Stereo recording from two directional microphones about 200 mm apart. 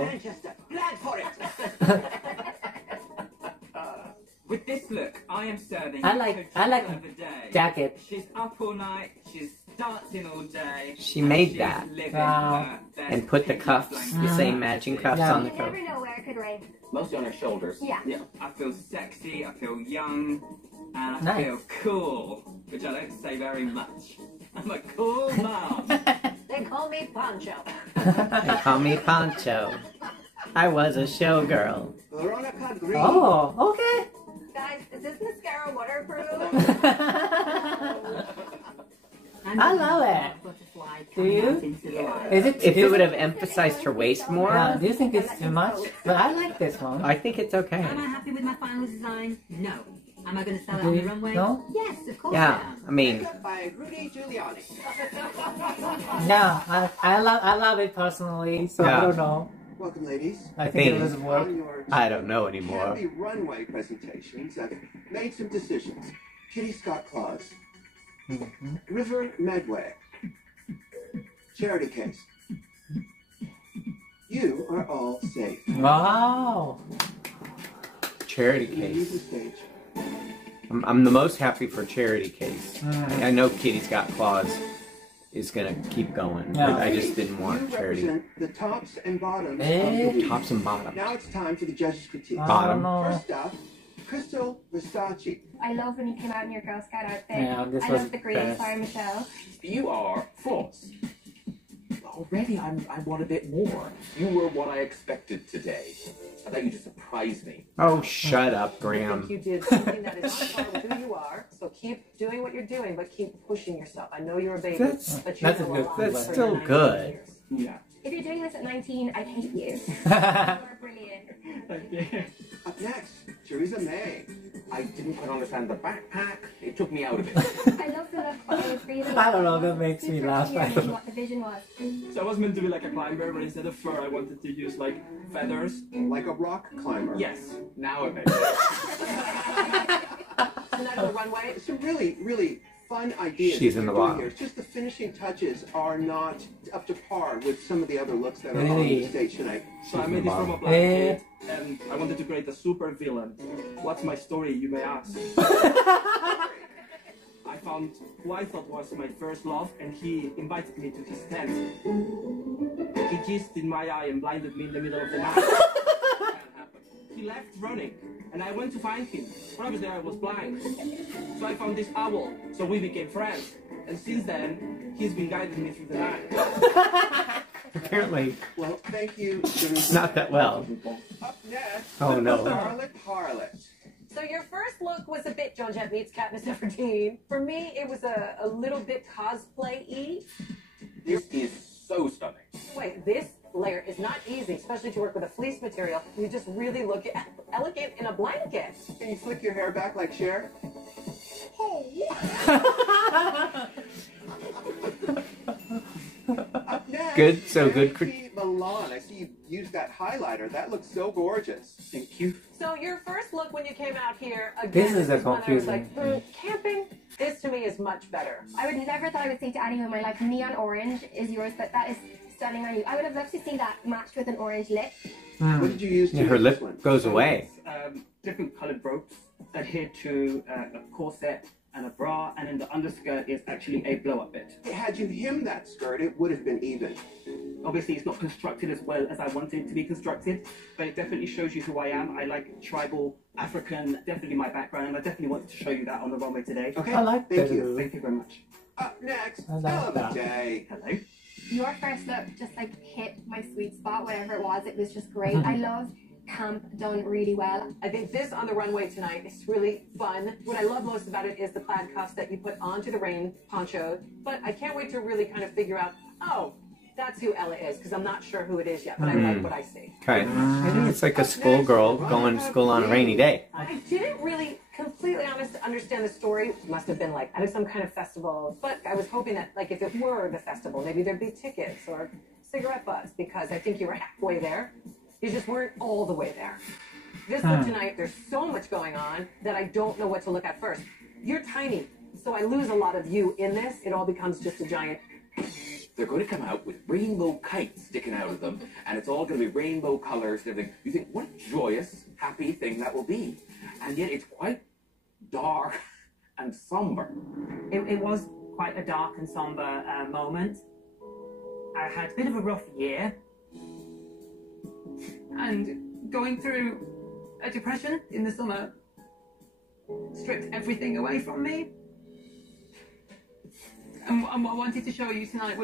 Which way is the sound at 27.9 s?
10° left (ahead or behind).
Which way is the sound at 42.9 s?
Centre (ahead or behind).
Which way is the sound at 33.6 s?
15° left (ahead or behind).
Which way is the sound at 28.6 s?
Centre (ahead or behind).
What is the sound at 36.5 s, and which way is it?
Speech, 15° left (ahead or behind).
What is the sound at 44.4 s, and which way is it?
Speech, 15° left (ahead or behind).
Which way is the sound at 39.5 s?
15° left (ahead or behind).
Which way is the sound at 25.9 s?
15° left (ahead or behind).